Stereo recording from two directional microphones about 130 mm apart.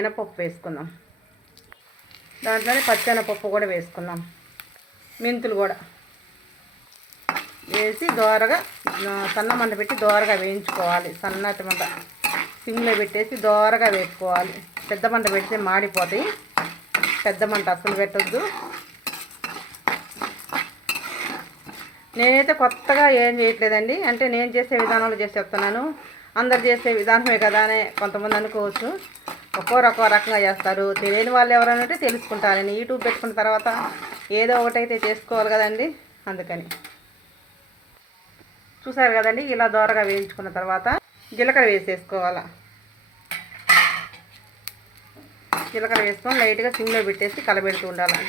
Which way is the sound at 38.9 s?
20° left (ahead or behind).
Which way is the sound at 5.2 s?
25° left (ahead or behind).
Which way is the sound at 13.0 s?
30° left (ahead or behind).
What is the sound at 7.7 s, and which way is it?
Stir, 30° left (ahead or behind).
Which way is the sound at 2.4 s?
20° left (ahead or behind).